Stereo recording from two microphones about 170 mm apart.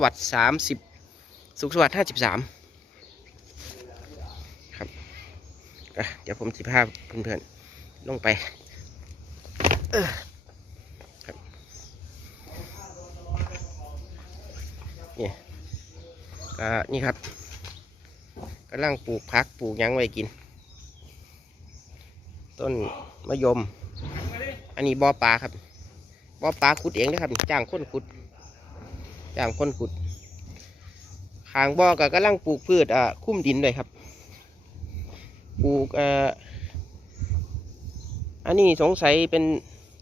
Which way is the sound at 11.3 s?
5° right (ahead or behind).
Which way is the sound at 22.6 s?
Centre (ahead or behind).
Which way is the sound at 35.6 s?
5° right (ahead or behind).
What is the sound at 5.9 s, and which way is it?
Speech, 10° right (ahead or behind).